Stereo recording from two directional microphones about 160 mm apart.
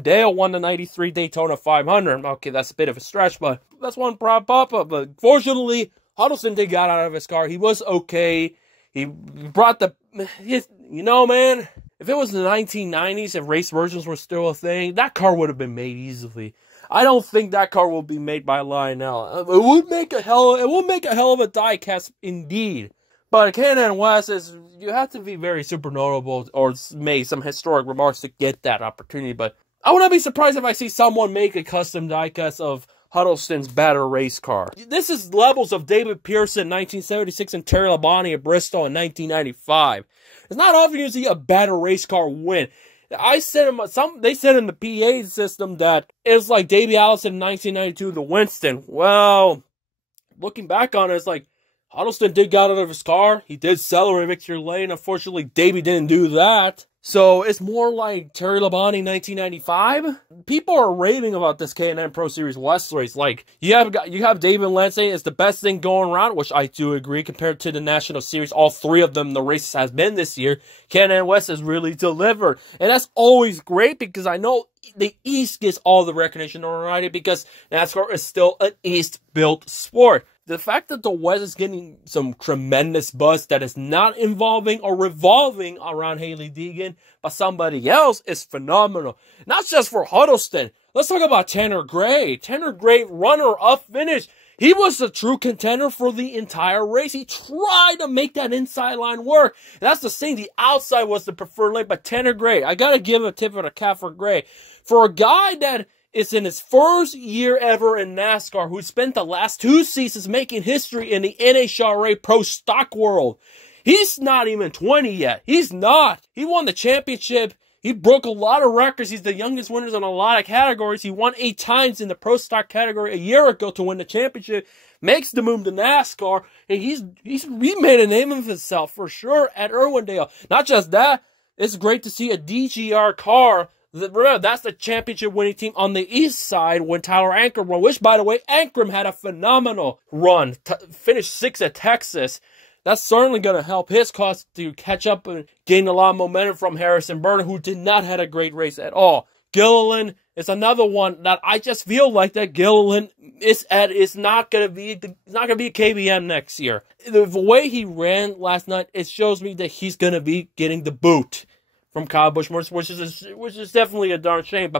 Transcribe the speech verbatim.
Dale won the ninety-three Daytona five hundred. Okay, that's a bit of a stretch, but that's one prop up. But fortunately, Huddleston did get out of his car. He was okay. He brought the, his, you know, man, if it was the nineteen nineties, if race versions were still a thing, that car would have been made easily. I don't think that car will be made by Lionel. It would make a hell, it will make a hell of a die-cast indeed. But Can-Am West is, you have to be very super notable or make some historic remarks to get that opportunity. But I would not be surprised if I see someone make a custom die-cast of Huddleston's battle race car. This is levels of David Pearson in nineteen seventy-six and Terry Labonte at Bristol in nineteen ninety-five. It's not often you see a battle race car win. I said in my, some they said in the P A system that it's like Davey Allison in nineteen ninety-two, the Winston. Well, looking back on it, it's like Huddleston did get out of his car. He did celebrate victory lane. Unfortunately, Davey didn't do that. So it's more like Terry Labonte nineteen ninety-five. People are raving about this K and N Pro Series West race. Like you have you have David Lance saying it's the best thing going around, which I do agree compared to the National Series. All three of them the races has been this year. K and N West has really delivered, and that's always great because I know the East gets all the recognition already because NASCAR is still an East-built sport. The fact that the West is getting some tremendous buzz that is not involving or revolving around Hailie Deegan, but somebody else is phenomenal. Not just for Huddleston. Let's talk about Tanner Gray. Tanner Gray, runner-up finish. He was a true contender for the entire race. He tried to make that inside line work. And that's the thing. The outside was the preferred lane, but Tanner Gray, I got to give a tip of the cap for Gray. For a guy that is in his first year ever in NASCAR, who spent the last two seasons making history in the N H R A Pro Stock world. He's not even twenty yet. He's not. He won the championship. He broke a lot of records. He's the youngest winner in a lot of categories. He won eight times in the Pro Stock category a year ago to win the championship. Makes the move to NASCAR, and he's he's he made a name of himself for sure at Irwindale. Not just that, it's great to see a D G R car. Remember, that's the championship winning team on the east side when Tyler Ankrum won, which, by the way, Ankrum had a phenomenal run. T finished sixth at Texas. That's certainly going to help his cause to catch up and gain a lot of momentum from Harrison Burton, who did not have a great race at all. Gilliland is another one that I just feel like that Gilliland is at is not going to be the, not going to be a K B M next year. The, the way he ran last night, it shows me that he's going to be getting the boot from Kyle Busch Motors, which is a, which is definitely a darn shame. But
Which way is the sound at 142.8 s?
40° left (ahead or behind).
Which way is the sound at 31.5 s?
60° left (ahead or behind).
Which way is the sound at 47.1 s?
45° left (ahead or behind).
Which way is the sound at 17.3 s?
25° left (ahead or behind).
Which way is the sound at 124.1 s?
15° left (ahead or behind).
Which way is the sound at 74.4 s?
40° left (ahead or behind).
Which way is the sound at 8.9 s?
35° left (ahead or behind).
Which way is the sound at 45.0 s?
20° left (ahead or behind).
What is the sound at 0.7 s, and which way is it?
Speech, 10° left (ahead or behind).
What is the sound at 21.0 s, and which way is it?
Speech, 45° left (ahead or behind).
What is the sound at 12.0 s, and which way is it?
Speech, 30° left (ahead or behind).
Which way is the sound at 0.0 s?
35° left (ahead or behind).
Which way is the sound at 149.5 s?
50° left (ahead or behind).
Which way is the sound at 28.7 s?
40° left (ahead or behind).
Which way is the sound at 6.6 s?
50° left (ahead or behind).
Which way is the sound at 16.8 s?
20° left (ahead or behind).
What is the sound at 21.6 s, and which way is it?
Speech, 60° left (ahead or behind).